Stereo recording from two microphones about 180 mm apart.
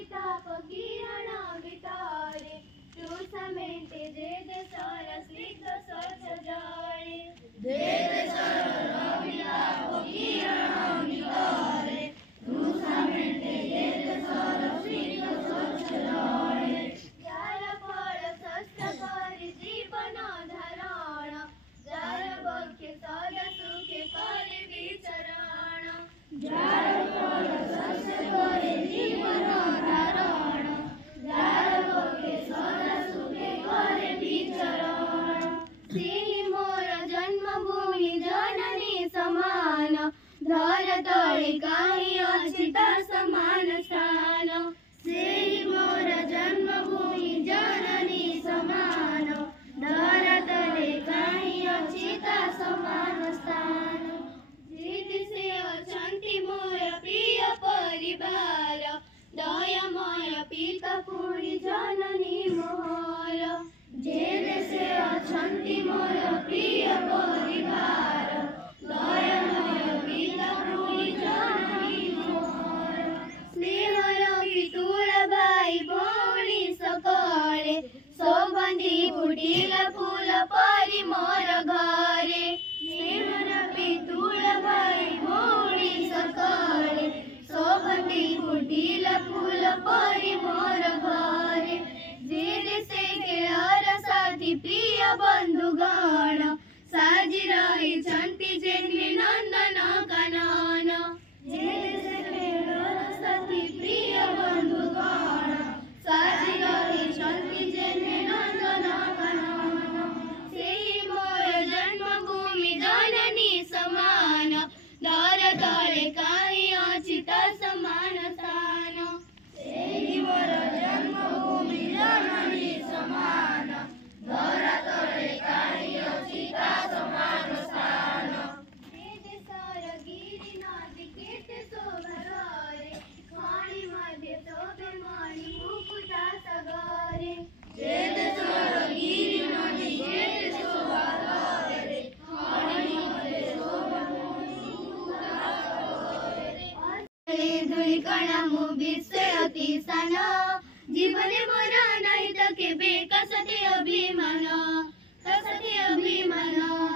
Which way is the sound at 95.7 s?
40° right (ahead or behind).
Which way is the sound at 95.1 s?
30° right (ahead or behind).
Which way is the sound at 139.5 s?
45° right (ahead or behind).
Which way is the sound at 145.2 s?
25° right (ahead or behind).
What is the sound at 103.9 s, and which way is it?
Child singing, 25° right (ahead or behind).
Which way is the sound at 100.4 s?
30° right (ahead or behind).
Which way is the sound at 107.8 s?
20° right (ahead or behind).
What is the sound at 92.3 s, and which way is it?
Child singing, centre (ahead or behind).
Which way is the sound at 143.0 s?
30° right (ahead or behind).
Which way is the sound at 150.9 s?
45° right (ahead or behind).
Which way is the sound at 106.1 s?
20° right (ahead or behind).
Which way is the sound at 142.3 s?
30° right (ahead or behind).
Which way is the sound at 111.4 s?
30° left (ahead or behind).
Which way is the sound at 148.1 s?
5° left (ahead or behind).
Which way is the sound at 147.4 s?
20° left (ahead or behind).